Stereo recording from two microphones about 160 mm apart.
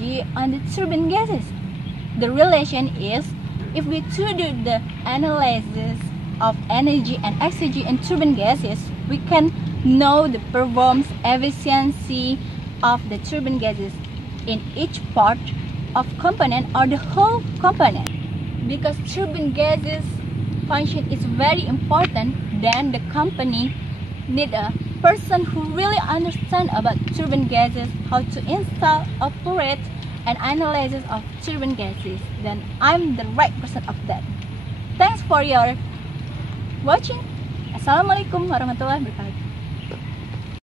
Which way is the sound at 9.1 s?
40° right (ahead or behind).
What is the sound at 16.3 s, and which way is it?
A woman's voice, 40° right (ahead or behind).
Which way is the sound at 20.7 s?
10° right (ahead or behind).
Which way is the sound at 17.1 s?
10° right (ahead or behind).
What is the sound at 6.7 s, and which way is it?
A woman's voice, 40° right (ahead or behind).